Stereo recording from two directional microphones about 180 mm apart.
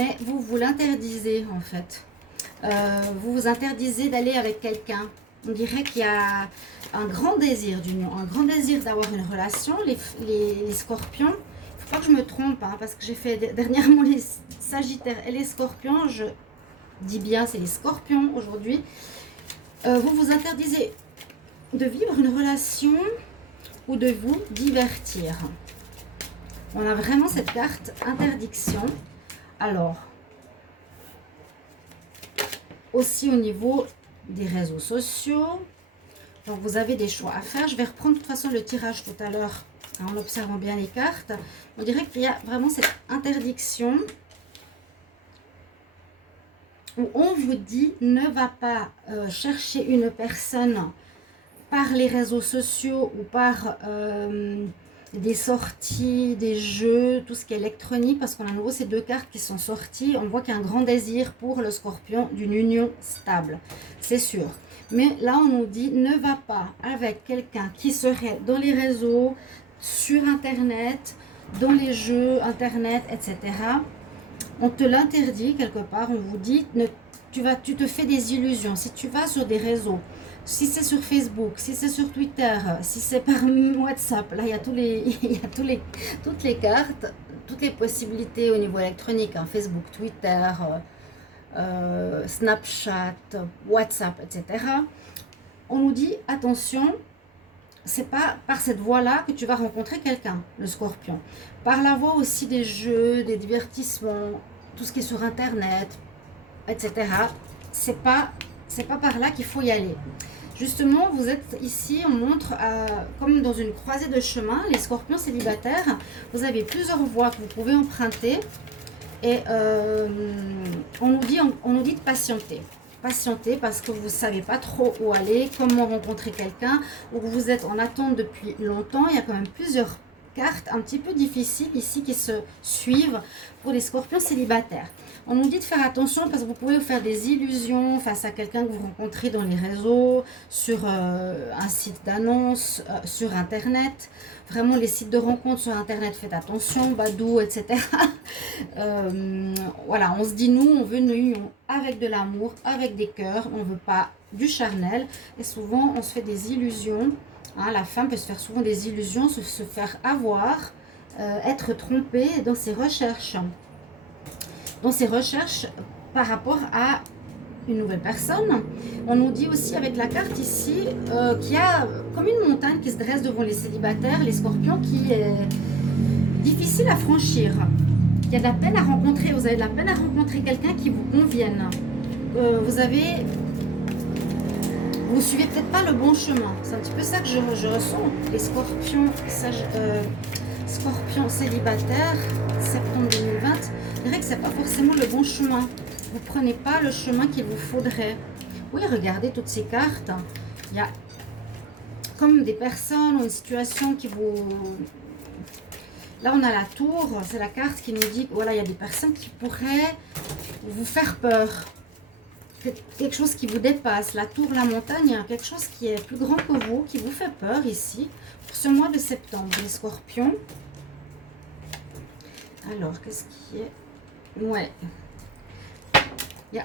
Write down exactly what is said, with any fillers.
Mais vous vous l'interdisez en fait. Euh, vous vous interdisez d'aller avec quelqu'un. On dirait qu'il y a un grand désir d'union, un grand désir d'avoir une relation. Les, les, les scorpions, il ne faut pas que je me trompe, hein, parce que j'ai fait dernièrement les sagittaires et les scorpions. Je dis bien, c'est les scorpions aujourd'hui. Euh, vous vous interdisez de vivre une relation ou de vous divertir. On a vraiment cette carte interdiction. Alors, aussi au niveau des réseaux sociaux. Donc, vous avez des choix à faire. Je vais reprendre de toute façon le tirage tout à l'heure en observant bien les cartes. On dirait qu'il y a vraiment cette interdiction où on vous dit ne va pas euh, chercher une personne par les réseaux sociaux ou par euh, des sorties, des jeux, tout ce qui est électronique, parce qu'on a à nouveau ces deux cartes qui sont sorties. On voit qu'il y a un grand désir pour le scorpion d'une union stable, c'est sûr. Mais là, on nous dit ne va pas avec quelqu'un qui serait dans les réseaux, sur Internet, dans les jeux Internet, et cetera. On te l'interdit quelque part, on vous dit ne, tu, vas, tu te fais des illusions. Si tu vas sur des réseaux, si c'est sur Facebook, si c'est sur Twitter, si c'est par WhatsApp, là il y a, tous les, il y a tous les, toutes les cartes, toutes les possibilités au niveau électronique, hein, Facebook, Twitter, euh, Snapchat, WhatsApp, et cetera. On nous dit attention, c'est pas par cette voie-là que tu vas rencontrer quelqu'un, le scorpion. Par la voie aussi des jeux, des divertissements, tout ce qui est sur Internet, et cetera. C'est pas, c'est pas par là qu'il faut y aller. Justement, vous êtes ici, on montre euh, comme dans une croisée de chemin, les scorpions célibataires, vous avez plusieurs voies que vous pouvez emprunter et euh, on, nous dit, on, on nous dit de patienter. Patienter parce que vous ne savez pas trop où aller, comment rencontrer quelqu'un, ou vous êtes en attente depuis longtemps. Il y a quand même plusieurs cartes un petit peu difficiles ici qui se suivent pour les scorpions célibataires. On nous dit de faire attention parce que vous pouvez vous faire des illusions face à quelqu'un que vous rencontrez dans les réseaux, sur euh, un site d'annonce, euh, sur Internet. Vraiment, les sites de rencontres sur Internet, faites attention, Badou, et cetera. euh, voilà, on se dit, nous, on veut une union avec de l'amour, avec des cœurs. On ne veut pas du charnel. Et souvent, on se fait des illusions. Hein, la femme peut se faire souvent des illusions, se, se faire avoir, euh, être trompée dans ses recherches. Dans ses recherches par rapport à une nouvelle personne. On nous dit aussi avec la carte ici euh, qu'il y a comme une montagne qui se dresse devant les célibataires, les scorpions, qui est difficile à franchir. Il y a de la peine à rencontrer, vous avez de la peine à rencontrer quelqu'un qui vous convienne. Euh, vous avez... Vous ne suivez peut-être pas le bon chemin. C'est un petit peu ça que je, je ressens. Les scorpions, sage, euh, scorpions célibataires, septembre deux mille vingt, je dirais que ce n'est pas forcément le bon chemin. Vous ne prenez pas le chemin qu'il vous faudrait. Oui, regardez toutes ces cartes. Il y a comme des personnes ou une situation qui vous... Là, on a la tour. C'est la carte qui nous dit que voilà, il y a des personnes qui pourraient vous faire peur. Quelque chose qui vous dépasse. La tour, la montagne, quelque chose qui est plus grand que vous, qui vous fait peur ici, pour ce mois de septembre. Les scorpions. Alors, qu'est-ce qui est... Ouais. Il y a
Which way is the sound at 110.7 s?
50° left (ahead or behind).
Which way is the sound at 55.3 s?
50° left (ahead or behind).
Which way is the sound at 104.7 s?
75° left (ahead or behind).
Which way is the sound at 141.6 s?
50° left (ahead or behind).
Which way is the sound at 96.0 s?
45° left (ahead or behind).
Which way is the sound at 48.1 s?
50° left (ahead or behind).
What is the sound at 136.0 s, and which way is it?
Speech, 50° left (ahead or behind).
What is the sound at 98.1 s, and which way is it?
A woman's voice, 55° left (ahead or behind).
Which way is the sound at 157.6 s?
50° left (ahead or behind).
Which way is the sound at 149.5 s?
55° left (ahead or behind).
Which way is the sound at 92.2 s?
70° left (ahead or behind).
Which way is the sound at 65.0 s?
50° left (ahead or behind).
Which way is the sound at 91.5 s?
75° left (ahead or behind).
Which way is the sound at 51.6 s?
55° left (ahead or behind).